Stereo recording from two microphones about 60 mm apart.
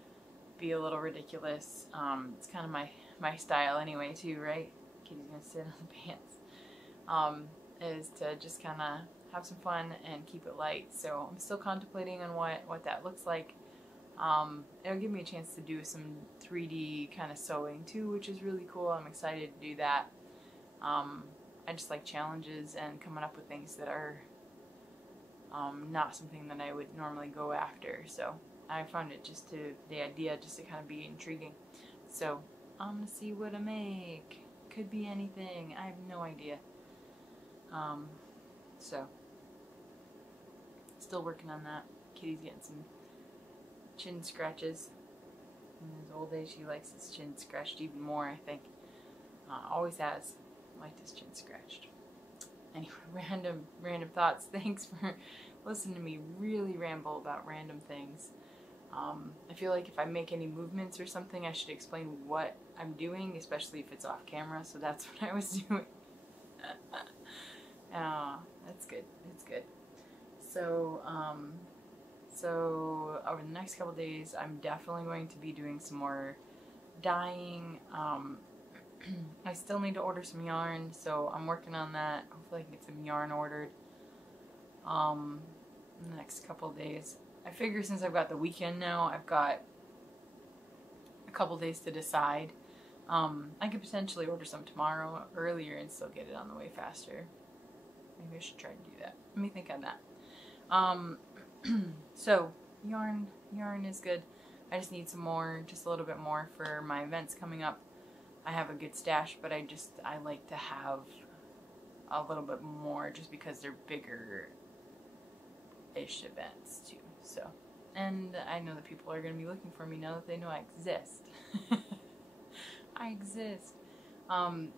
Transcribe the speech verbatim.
be a little ridiculous. Um, it's kind of my, my style anyway too, right? Kitty's gonna sit on the pants. Um, is to just kind of have some fun and keep it light. So I'm still contemplating on what, what that looks like. Um, it'll give me a chance to do some three D kind of sewing too, which is really cool. I'm excited to do that. Um, I just like challenges and coming up with things that are um, not something that I would normally go after. So I found it just to, the idea just to kind of be intriguing. So I'm going to see what I make. Could be anything. I have no idea. Um, so still working on that. Kitty's getting some chin scratches. In his old age, he likes his chin scratched even more, I think. Uh, always has liked his chin scratched. Anyway, random, random thoughts. Thanks for listening to me really ramble about random things. Um, I feel like if I make any movements or something, I should explain what I'm doing, especially if it's off camera, so that's what I was doing. uh, that's good, it's good. So, um, so over the next couple days, I'm definitely going to be doing some more dyeing. Um, I still need to order some yarn, so I'm working on that. Hopefully I can get some yarn ordered um, in the next couple of days. I figure since I've got the weekend now, I've got a couple days to decide. Um, I could potentially order some tomorrow earlier and still get it on the way faster. Maybe I should try to do that. Let me think on that. Um, so yarn, yarn is good. I just need some more, just a little bit more for my events coming up. I have a good stash, but I just, I like to have a little bit more just because they're bigger-ish events too. So, and I know that people are going to be looking for me now that they know I exist. I exist. Um,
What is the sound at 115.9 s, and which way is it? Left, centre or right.
Speech, centre.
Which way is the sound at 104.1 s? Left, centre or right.
Centre.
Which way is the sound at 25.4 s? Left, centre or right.
Centre.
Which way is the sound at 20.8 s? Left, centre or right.
Centre.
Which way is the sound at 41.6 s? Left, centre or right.
Centre.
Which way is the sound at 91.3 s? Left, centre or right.
Centre.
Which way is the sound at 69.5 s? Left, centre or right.
Centre.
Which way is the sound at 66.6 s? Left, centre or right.
Centre.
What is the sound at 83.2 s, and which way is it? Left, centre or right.
Speech, centre.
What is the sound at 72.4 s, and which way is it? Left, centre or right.
Speech, centre.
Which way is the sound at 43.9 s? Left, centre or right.
Centre.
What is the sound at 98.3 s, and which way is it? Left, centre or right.
Speech, centre.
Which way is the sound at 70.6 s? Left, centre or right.
Centre.